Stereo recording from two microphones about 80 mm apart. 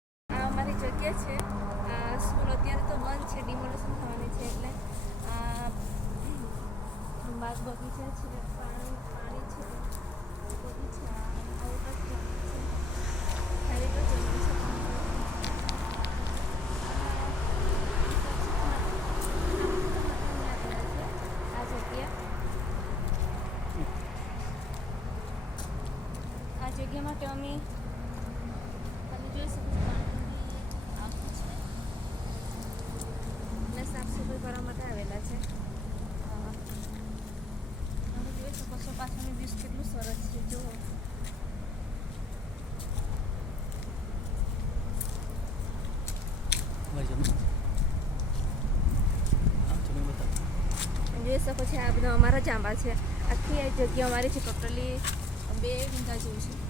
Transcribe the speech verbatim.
આ અમારી જગ્યા છે. સ્કૂલ અત્યારે તો બંધ છે, ડિમોલેશન થવાની છે, એટલે બાગ બગીચા છે, પાણી પાણી છે, બગીચા આઉટ ઓફ ખાલી તો જમીન છે. આ જગ્યા આ જગ્યા માટે અમે તમે જોઈ શકો છો આખું છે અને સાફ સફાઈ કરવા માટે આવેલા છે. તમે જોઈ શકો છો પાછળનું વ્યૂ કેટલું સરસ છે. જો જોઈ શકો છો આ બધા અમારા જાંબા છે. આખી આ જગ્યા અમારી છે ટોટલી બે વીંગા જેવું છે.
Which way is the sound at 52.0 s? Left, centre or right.
Centre.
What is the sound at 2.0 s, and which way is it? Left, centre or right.
Vehicle, centre.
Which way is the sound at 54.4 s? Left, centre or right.
Centre.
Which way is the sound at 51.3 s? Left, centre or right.
Centre.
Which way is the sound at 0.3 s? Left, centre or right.
Right.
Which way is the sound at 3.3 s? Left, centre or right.
Centre.